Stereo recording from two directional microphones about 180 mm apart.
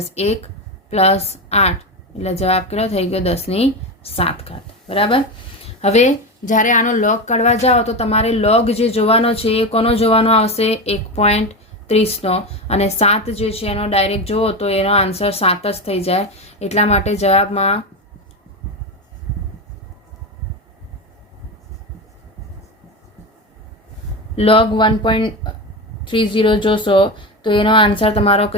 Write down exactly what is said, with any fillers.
એક પ્લસ આઠ એટલે જવાબ કેટલો થઈ ગયો? દસની સાત ઘાત. બરાબર. હવે જ્યારે આનો લોગ કાઢવા જાઓ તો તમારે લોગ જે જોવાનો છે એ કોનો જોવાનો આવશે? એક પોઈન્ટ ત્રીસનો. અને સાત જે છે એનો ડાયરેક્ટ જુઓ તો એનો આન્સર સાત જ થઈ જાય. એટલા માટે જવાબમાં log one point three zero જોશો તો એનો આન્સર તમારો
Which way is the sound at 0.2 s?
35° left (ahead or behind).